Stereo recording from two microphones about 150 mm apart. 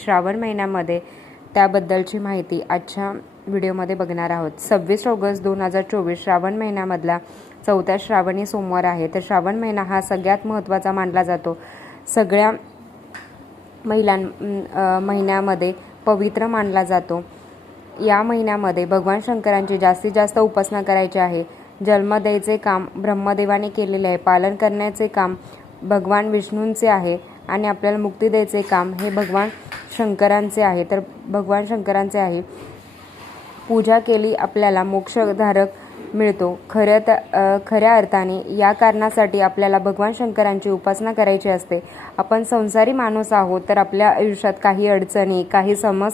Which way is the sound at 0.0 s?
5° left (ahead or behind).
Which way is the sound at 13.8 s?
20° left (ahead or behind).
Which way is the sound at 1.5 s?
30° left (ahead or behind).